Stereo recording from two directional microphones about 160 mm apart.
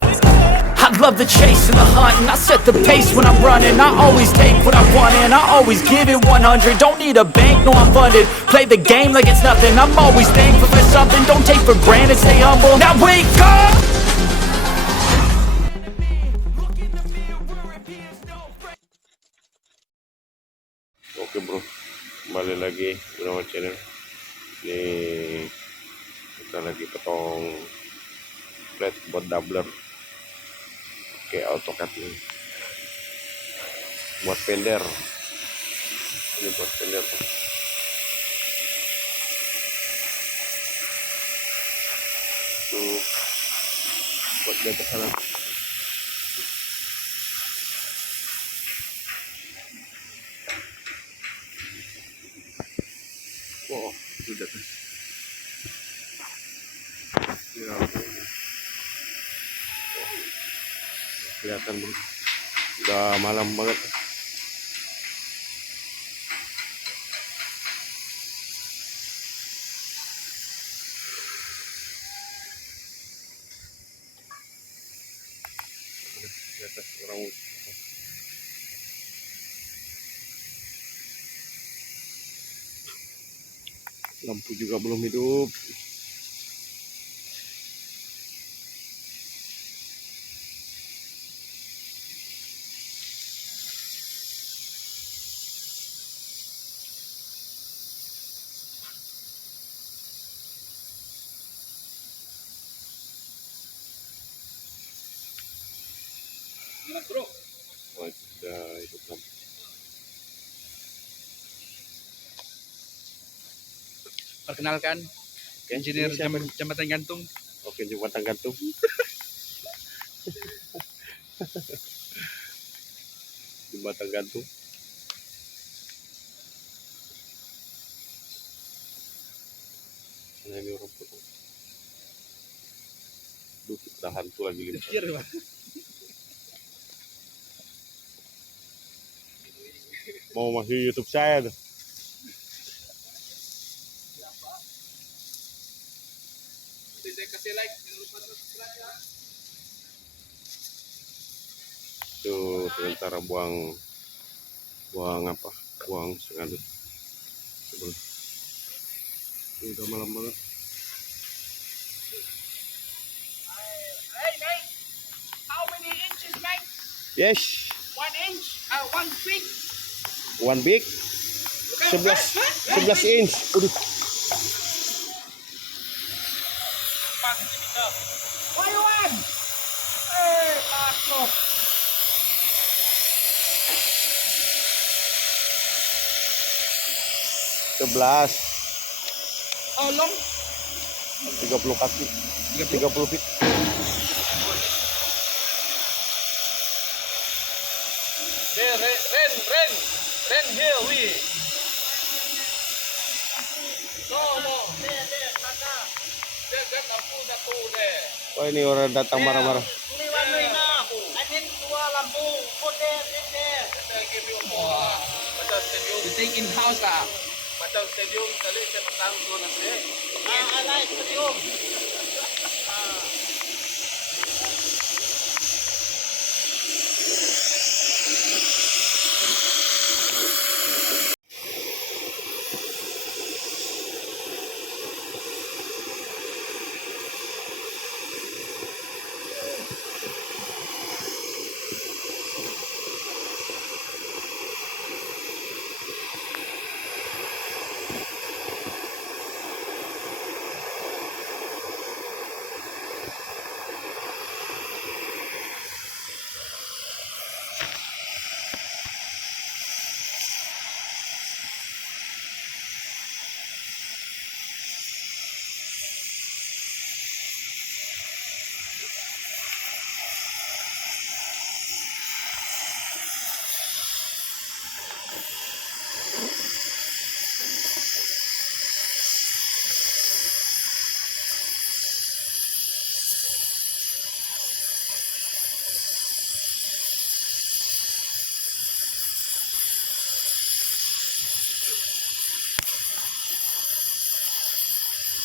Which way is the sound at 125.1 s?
40° left (ahead or behind).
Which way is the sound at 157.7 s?
35° right (ahead or behind).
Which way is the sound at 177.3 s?
30° left (ahead or behind).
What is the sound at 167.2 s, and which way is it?
Speech, 35° right (ahead or behind).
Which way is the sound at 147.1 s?
75° right (ahead or behind).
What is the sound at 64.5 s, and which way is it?
Hiss, 70° right (ahead or behind).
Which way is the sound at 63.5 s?
35° right (ahead or behind).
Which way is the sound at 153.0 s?
10° right (ahead or behind).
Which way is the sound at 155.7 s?
5° right (ahead or behind).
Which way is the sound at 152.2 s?
20° right (ahead or behind).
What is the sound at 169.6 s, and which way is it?
Sizzle, 45° right (ahead or behind).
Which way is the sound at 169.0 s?
Centre (ahead or behind).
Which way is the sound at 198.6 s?
35° right (ahead or behind).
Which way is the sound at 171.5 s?
60° right (ahead or behind).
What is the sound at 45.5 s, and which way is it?
Steam, 40° right (ahead or behind).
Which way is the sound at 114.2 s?
10° right (ahead or behind).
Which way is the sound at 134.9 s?
35° right (ahead or behind).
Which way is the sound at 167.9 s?
Centre (ahead or behind).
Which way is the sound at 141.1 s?
25° right (ahead or behind).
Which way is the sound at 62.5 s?
35° right (ahead or behind).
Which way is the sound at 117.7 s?
10° right (ahead or behind).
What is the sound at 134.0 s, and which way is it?
Speech, 15° right (ahead or behind).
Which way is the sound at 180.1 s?
20° right (ahead or behind).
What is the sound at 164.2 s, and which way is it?
Snake, 10° left (ahead or behind).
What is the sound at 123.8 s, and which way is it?
Speech, 10° right (ahead or behind).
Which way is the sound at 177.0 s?
15° left (ahead or behind).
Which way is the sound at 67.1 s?
65° right (ahead or behind).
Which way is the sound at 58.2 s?
65° right (ahead or behind).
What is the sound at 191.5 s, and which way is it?
Speech, 25° right (ahead or behind).